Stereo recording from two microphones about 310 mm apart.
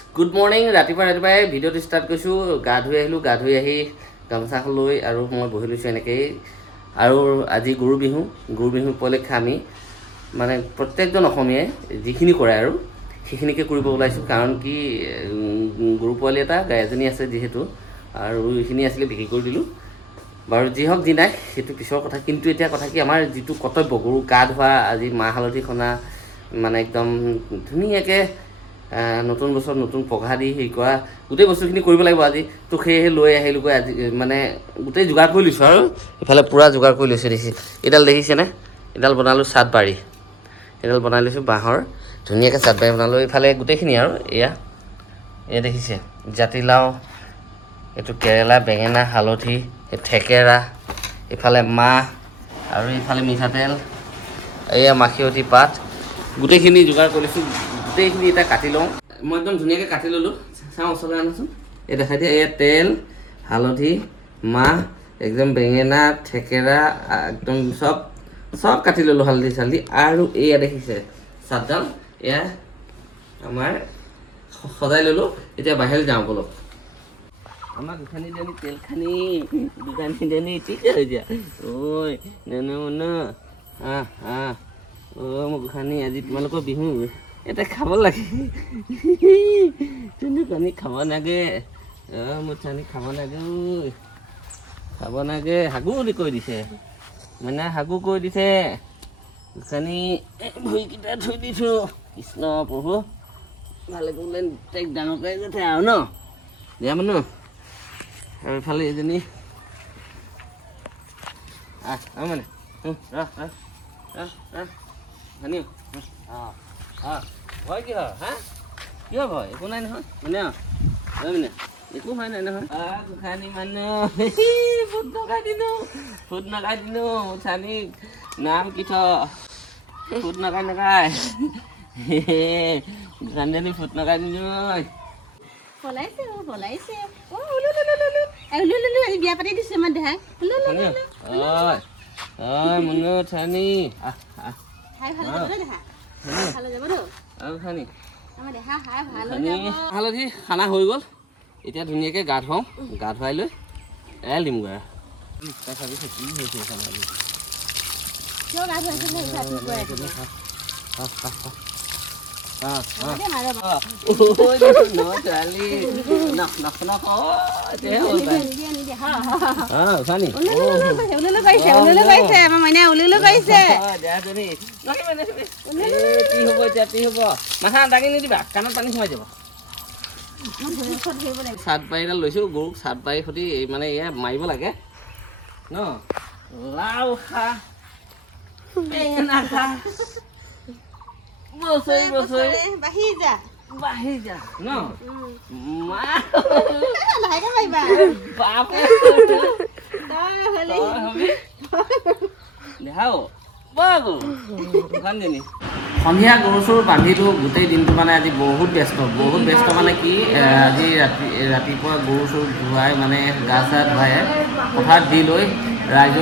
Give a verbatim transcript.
Good morning. ৰাতিপুৱা ৰাতিপুৱাই ভিডিঅ'টো ষ্টাৰ্ট কৰিছোঁ। গা ধুই আহিলোঁ, গা ধুই আহি গামোচাখন লৈ আৰু মই বহি লৈছোঁ এনেকৈয়ে। আৰু আজি গৰু বিহু, গৰু বিহু উপলক্ষে আমি মানে প্ৰত্যেকজন অসমীয়াই যিখিনি কৰে আৰু সেইখিনিকে কৰিব ওলাইছোঁ। কাৰণ কি গৰু পোৱালি এটা গাই এজনী আছে যিহেতু, আৰু এইখিনি আছিলে বিক্ৰী কৰি দিলোঁ। বাৰু যি হওক যি নাই সেইটো পিছৰ কথা। কিন্তু এতিয়া কথা কি, আমাৰ যিটো কৰ্তব্য গৰু গা ধোৱা, আজি মাহ হালধি সনা, মানে একদম ধুনীয়াকৈ নতুন বছৰত নতুন পঘা দি হেৰি কৰা গোটেই বস্তুখিনি কৰিব লাগিব আজি। তো সেয়েহে লৈ আহিলোঁগৈ আজি, মানে গোটেই যোগাৰ কৰি লৈছোঁ আৰু ইফালে পূৰা যোগাৰ কৰি লৈছোঁ। দেখিছে এইডাল, দেখিছেনে এইডাল বনালোঁ চাট বাৰী, এইডাল বনাই লৈছোঁ বাঁহৰ, ধুনীয়াকৈ চাট বাৰী বনালোঁ। এইফালে গোটেইখিনি আৰু এয়া এয়া দেখিছে জাতিলাও, এইটো কেৰেলা, বেঙেনা, হালধি, এই থেকেৰা, এইফালে মাহ, আৰু এইফালে মিঠাতেল, এয়া মাখিয়তী পাত, গোটেইখিনি যোগাৰ কৰিছোঁ। গোটেইখিনি এতিয়া কাটি লওঁ। মই একদম ধুনীয়াকৈ কাটি ল'লোঁ। চাওঁ ওচৰলৈ আনাচোন, এই দেখাই দিয়া। এয়া তেল, হালধি, মাহ, একদম বেঙেনা, থেকেৰা, একদম চব চব কাটি ল'লোঁ, হালধি চালধি। আৰু এয়া দেখিছে চাটডাল, এয়া আমাৰ সজাই ল'লোঁ। এতিয়া বাহিৰলৈ যাওঁ বলক। আমাক দুখানি দেনি তেল খানি, দুখানি দেনি ঠিক হৈ দিয়া। ঐ নেনো ন আহ আহ অ' মোক খানি আজি তোমালোকৰ বিহু এটা খাব লাগে। কিন্তু কানি খাব লাগে, অঁ মোৰ চানি খাব লাগে, ঐ খাব লাগে। হাগু বুলি কৈ দিছে, মানে হাগু কৈ দিছে। খানি ভৰিকেইটা থৈ দিছোঁ। কৃষ্ণ প্ৰভু ভালে কৰিলে, তাইক ডাঙৰ কৰি যাতে আৰু ন দিয়া মানুহ। আৰু এইফালে এজনী আহ আৰু মানে ৰহ ৰহ ৰহ খানি অঁ অঁ ভয় কি হয়? হা কিয় ভয়? একো নাই নহয় মানে মানে একো হয় নাই নহয়। গোসানী মানুহ ফুট নগাই দিলোঁ, ফুট নগাই দিলোঁ। চানি নাম কি থ ফুট নগাই নগাই গোসানীজনী ফুট নগাই দিলোঁ। পলাইছে অ পলাইছে অ উলু লুলু লুলু উলু লুলু আজি বিয়া পাতি দিছে আমাৰ দেহাক। উলু লুলু অ অ মুনু থানি আহ আহ হাই ভালো যাব দেহা, ভালো যাব ৰ আৰু থানি আমাৰ দেহা হাই ভালো যাব। হালধি খানা হৈ গ'ল। এতিয়া ধুনীয়াকৈ গা ধুৱাওঁ, গা ধুৱাই লৈ এৰাল দিম গা। তাই ভাবিছে কি হৈছে খানা কিয় গা ধুৱাইছে নাই ভাত নকৰে মাথা দাঙি নিদিবা, কাণত পানী সোমাই যাব। চাট বাৰীডাল লৈছোঁ, গৰুক চাট বাৰীৰ সৈতে মানে এয়া মাৰিব লাগে ন। লাও খা, বেঙেনা খা, বছৰি বছৰি বাঢ়ি যা বাঢ়ি যা ন। লাহেকে মাৰিবা বাপে দেখাও বাবু দোকানজনী। সন্ধিয়া গৰু চৰু বান্ধিলোঁ। গোটেই দিনটো মানে আজি বহুত ব্যস্ত, বহুত ব্যস্ত মানে কি, আজি ৰাতি ৰাতিপুৱা গৰু চৰু ধুৱাই মানে গা চা ধুৱাই পথাৰত দি লৈ ৰাইজক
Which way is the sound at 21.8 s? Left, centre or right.
Centre.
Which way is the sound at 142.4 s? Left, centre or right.
Centre.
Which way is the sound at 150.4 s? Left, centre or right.
Centre.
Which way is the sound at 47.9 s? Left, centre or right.
Centre.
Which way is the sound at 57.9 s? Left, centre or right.
Centre.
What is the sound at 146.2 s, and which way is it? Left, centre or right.
A woman's voice, centre.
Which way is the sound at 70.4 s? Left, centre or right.
Centre.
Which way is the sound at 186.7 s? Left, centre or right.
Centre.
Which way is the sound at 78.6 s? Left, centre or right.
Centre.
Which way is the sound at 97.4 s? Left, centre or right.
Centre.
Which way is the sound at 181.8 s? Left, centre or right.
Centre.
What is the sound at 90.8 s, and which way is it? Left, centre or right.
Speech, centre.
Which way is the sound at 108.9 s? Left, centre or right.
Left.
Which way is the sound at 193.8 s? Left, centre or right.
Centre.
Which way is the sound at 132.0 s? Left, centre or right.
Centre.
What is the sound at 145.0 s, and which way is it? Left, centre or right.
Speech, centre.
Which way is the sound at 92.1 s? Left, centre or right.
Left.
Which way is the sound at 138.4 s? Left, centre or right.
Centre.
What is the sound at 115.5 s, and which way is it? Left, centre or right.
Speech, centre.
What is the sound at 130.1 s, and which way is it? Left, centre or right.
A woman's voice, centre.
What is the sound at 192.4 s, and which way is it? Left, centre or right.
A woman's voice, centre.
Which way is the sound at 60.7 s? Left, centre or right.
Centre.